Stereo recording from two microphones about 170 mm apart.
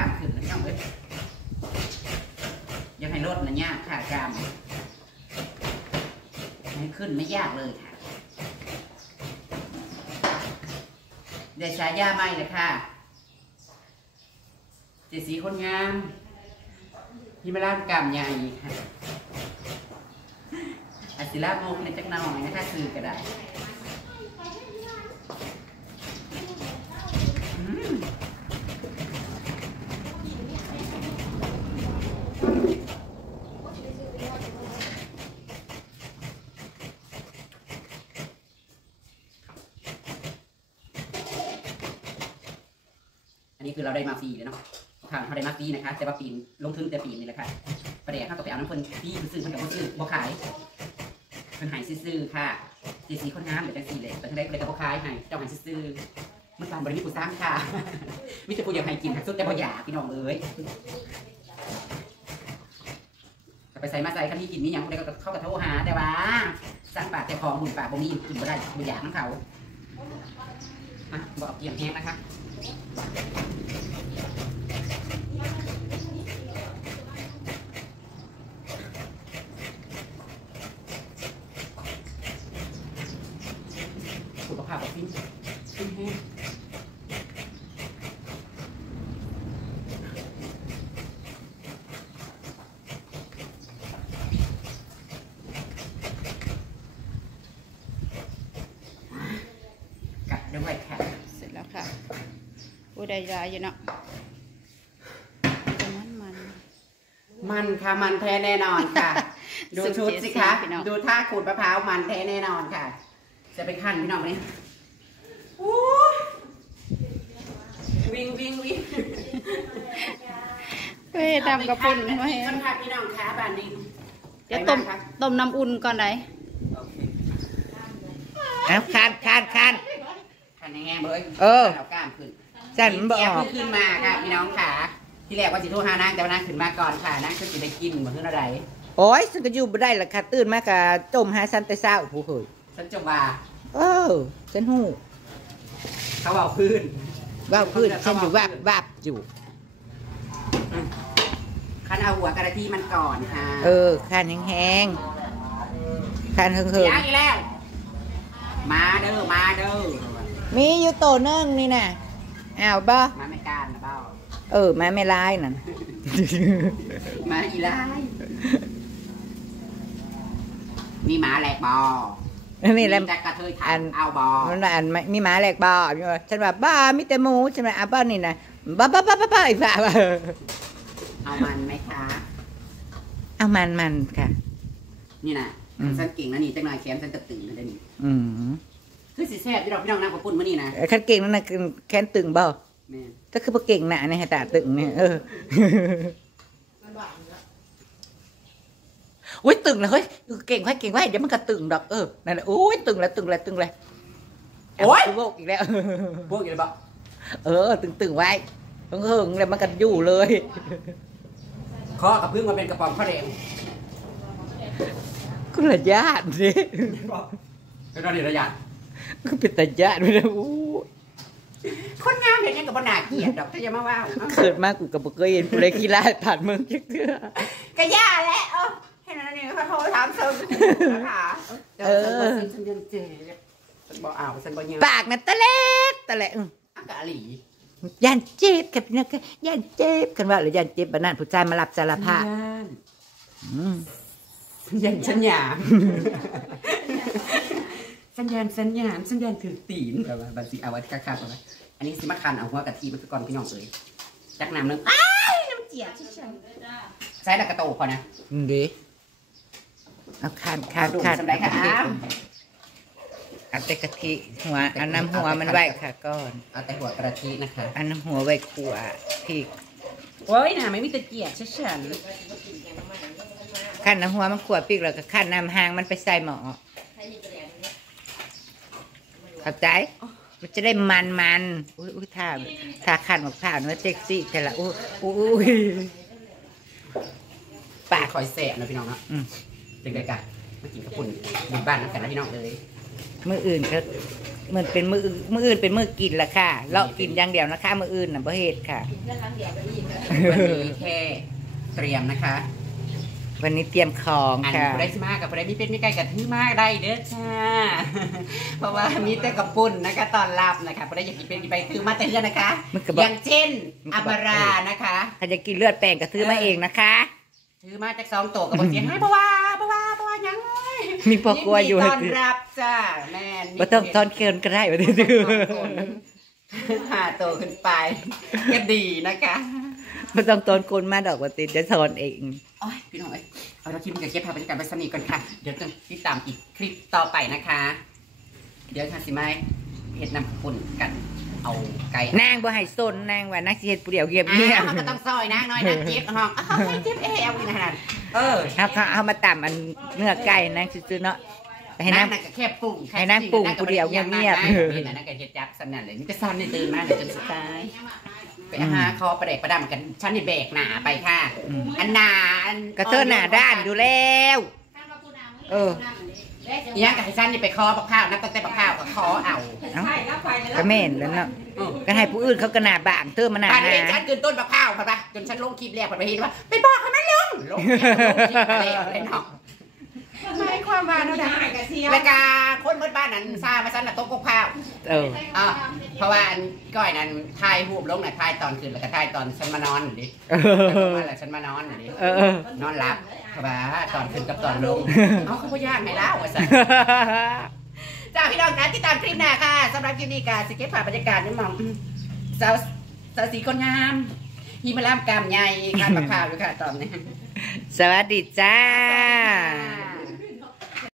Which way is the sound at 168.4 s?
5° right (ahead or behind).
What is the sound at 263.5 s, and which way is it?
Speech, 5° left (ahead or behind).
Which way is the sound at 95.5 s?
Centre (ahead or behind).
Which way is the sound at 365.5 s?
5° left (ahead or behind).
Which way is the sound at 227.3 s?
10° left (ahead or behind).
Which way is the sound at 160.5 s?
20° right (ahead or behind).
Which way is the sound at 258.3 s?
30° right (ahead or behind).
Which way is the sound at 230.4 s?
5° right (ahead or behind).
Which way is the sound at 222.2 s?
10° left (ahead or behind).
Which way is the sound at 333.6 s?
Centre (ahead or behind).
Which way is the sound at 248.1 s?
Centre (ahead or behind).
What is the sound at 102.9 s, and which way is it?
Speech, centre (ahead or behind).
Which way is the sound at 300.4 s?
5° left (ahead or behind).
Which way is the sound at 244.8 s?
15° left (ahead or behind).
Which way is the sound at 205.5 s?
5° right (ahead or behind).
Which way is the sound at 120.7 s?
Centre (ahead or behind).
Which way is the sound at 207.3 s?
5° right (ahead or behind).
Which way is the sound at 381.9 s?
Centre (ahead or behind).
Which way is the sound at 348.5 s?
10° left (ahead or behind).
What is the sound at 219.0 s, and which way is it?
Speech, 10° right (ahead or behind).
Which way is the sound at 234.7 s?
5° right (ahead or behind).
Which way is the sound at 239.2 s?
30° right (ahead or behind).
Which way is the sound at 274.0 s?
Centre (ahead or behind).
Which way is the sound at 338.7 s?
Centre (ahead or behind).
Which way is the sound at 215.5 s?
5° right (ahead or behind).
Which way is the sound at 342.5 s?
10° left (ahead or behind).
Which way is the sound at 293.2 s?
10° left (ahead or behind).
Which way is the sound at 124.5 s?
Centre (ahead or behind).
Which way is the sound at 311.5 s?
5° left (ahead or behind).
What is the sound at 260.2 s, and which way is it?
Speech, 5° right (ahead or behind).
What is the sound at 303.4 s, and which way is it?
A woman's voice, 10° left (ahead or behind).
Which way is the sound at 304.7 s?
Centre (ahead or behind).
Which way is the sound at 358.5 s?
Centre (ahead or behind).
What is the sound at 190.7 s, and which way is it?
A woman's voice, 5° right (ahead or behind).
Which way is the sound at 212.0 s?
15° left (ahead or behind).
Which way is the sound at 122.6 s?
10° left (ahead or behind).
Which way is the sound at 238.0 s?
Centre (ahead or behind).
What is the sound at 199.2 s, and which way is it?
Speech, centre (ahead or behind).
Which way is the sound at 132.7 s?
5° right (ahead or behind).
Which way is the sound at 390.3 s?
10° left (ahead or behind).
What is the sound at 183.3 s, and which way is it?
Speech, 5° right (ahead or behind).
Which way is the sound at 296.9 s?
15° left (ahead or behind).